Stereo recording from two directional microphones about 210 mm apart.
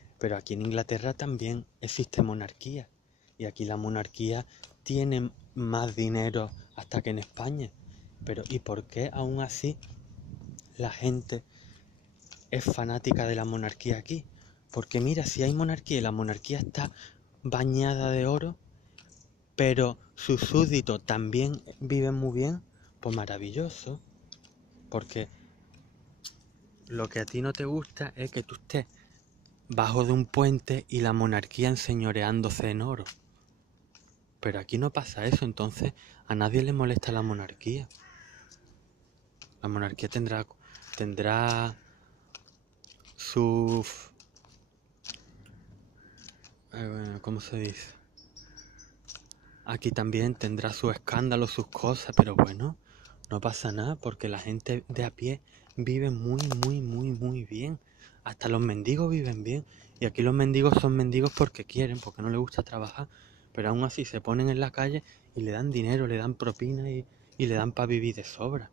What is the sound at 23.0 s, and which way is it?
Clicking, 30° left (ahead or behind).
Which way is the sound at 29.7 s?
50° right (ahead or behind).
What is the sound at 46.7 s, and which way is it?
Speech, 50° right (ahead or behind).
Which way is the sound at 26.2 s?
25° left (ahead or behind).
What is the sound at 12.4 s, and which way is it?
Speech, 35° left (ahead or behind).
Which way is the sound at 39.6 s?
50° right (ahead or behind).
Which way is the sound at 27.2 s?
Centre (ahead or behind).